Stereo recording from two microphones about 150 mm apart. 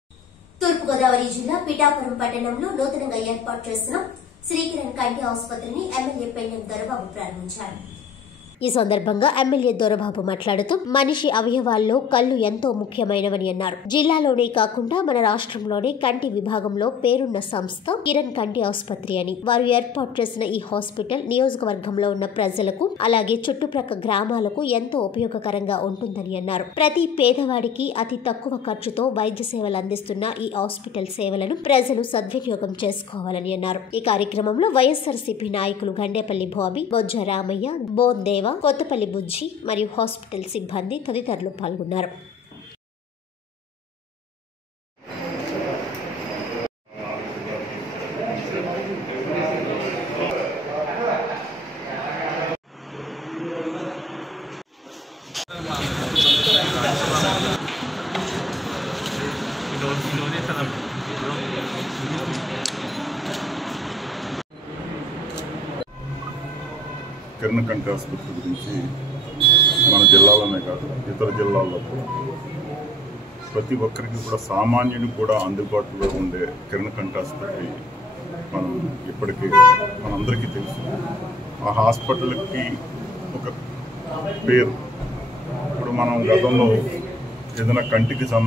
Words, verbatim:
తూర్పుగోదావరి జిల్లా పిఠాపురం పట్టణంలో నూతనంగా ఏర్పాటు చేసిన శ్రీకిరణ్ కంటి ఆసుపత్రిని ఎమ్మెల్యే పెన్నెం దొరబాబు ప్రారంభించారు. ఈ సందర్భంగా ఎమ్మెల్యే దొరబాబు మాట్లాడుతూ మనిషి అవయవాల్లో కళ్ళు ఎంతో ముఖ్యమైనవని అన్నారు. జిల్లాలోనే కాకుండా మన రాష్ట్రంలోనే కంటి విభాగంలో పేరున్న సంస్థ కిరణ్ కంటి ఆసుపత్రి అని. వారు ఏర్పాటు చేసిన ఈ హాస్పిటల్ నియోజకవర్గంలో ఉన్న ప్రజలకు అలాగే చుట్టుప్రక్కల గ్రామాలకు ఎంతో ఉపయోగకరంగా ఉంటుందని అన్నారు. ప్రతి పేదవాడికి అతి తక్కువ ఖర్చుతో వైద్య సేవలు అందిస్తున్న ఈ హాస్పిటల్ సేవలను ప్రజలు సద్వినియోగం చేసుకోవాలని అన్నారు. ఈ కార్యక్రమంలో వైఎస్ఆర్సీపీ నాయకులు గండేపల్లి బాబీ, బొజ్జ రామయ్య, బోందేవ, కొత్తపల్లి బుజ్జి మరియు హాస్పిటల్ సిబ్బంది తదితరులు పాల్గొన్నారు. కిరణ్ కంటి ఆసుపత్రి గురించి మన జిల్లాలోనే కాదు ఇతర జిల్లాల్లో కూడా ప్రతి ఒక్కరికి కూడా సామాన్యునికి కూడా అందుబాటులో ఉండే కిరణ్ కంటి ఆసుపత్రి మనం ఇప్పటికీ మనందరికీ తెలుసు. ఆ హాస్పిటల్కి ఒక పేరు. ఇప్పుడు మనం గతంలో ఏదైనా కంటికి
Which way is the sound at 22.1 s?
35° left (ahead or behind).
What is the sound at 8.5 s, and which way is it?
A woman's voice, 35° left (ahead or behind).